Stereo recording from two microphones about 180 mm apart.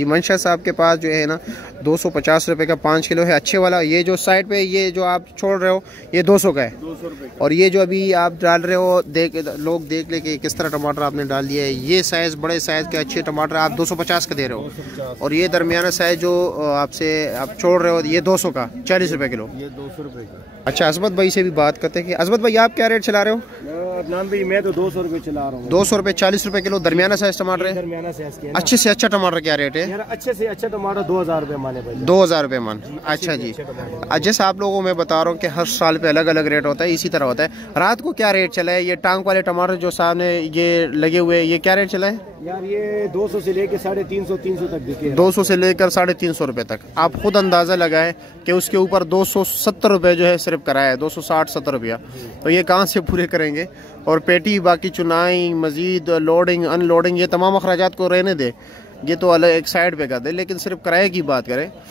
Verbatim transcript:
मंशा साहब के पास जो है ना दो सौ पचास रुपए का पाँच किलो है अच्छे वाला। ये जो साइड पे ये जो आप छोड़ रहे हो ये दो सौ का है, दो सौ रुपए का। और ये जो अभी आप डाल रहे हो देख लोग देख ले कि किस तरह टमाटर आपने डाल दिया है। ये साइज बड़े साइज के अच्छे टमाटर आप दो सौ पचास का दे रहे हो, और ये दरमियाना साइज जो आपसे आप छोड़ रहे हो ये दो सौ का चालीस रुपए किलो, ये दो सौ रुपए का। अच्छा अजमत भाई से भी बात करते हैं कि अजमत भाई आप क्या रेट चला रहे हो? नाम भाई मैं तो दो सौ रुपए चला रहा हूँ। दो सौ रुपए चालीस रुपए किलो दरमियाना साइज टमाटर है। दरमियाना साइज के अच्छे से अच्छा टमाटर क्या रेट है? अच्छे से अच्छा टमाटर दो हजार रुपए माने भाई, दो हजार रुपए मान। अच्छा जी, जैसे आप लोगों को मैं बता रहा हूँ कि हर साल पे अलग अलग रेट होता है, इसी तरह होता है। रात को क्या रेट चला है? ये टांग वाले टमाटर जो सामने ये लगे हुए ये क्या रेट चला है यार? ये दो सौ से लेकर साढ़े तीन सौ तीन सौ तक बिके। दो सौ से लेकर साढ़े तीन सौ रुपए तक। आप खुद अंदाजा लगाएं कि उसके ऊपर दो सौ सत्तर रुपए जो है सिर्फ कराया है, दो सौ साठ सत्तर रुपया। तो ये कहाँ से पूरे करेंगे? और पेटी बाकी चुनाई मजीद लोडिंग अनलोडिंग ये तमाम अखराजात को रहने दे, ये तो अलग एक साइड पे कर दे, लेकिन सिर्फ किराए की बात करें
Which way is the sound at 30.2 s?
20° right (ahead or behind).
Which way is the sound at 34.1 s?
10° left (ahead or behind).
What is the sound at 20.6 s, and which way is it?
Speech, 5° left (ahead or behind).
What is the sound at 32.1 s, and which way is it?
Speech, 5° left (ahead or behind).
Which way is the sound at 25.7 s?
5° left (ahead or behind).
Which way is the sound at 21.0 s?
20° left (ahead or behind).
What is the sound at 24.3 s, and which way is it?
Speech, 60° right (ahead or behind).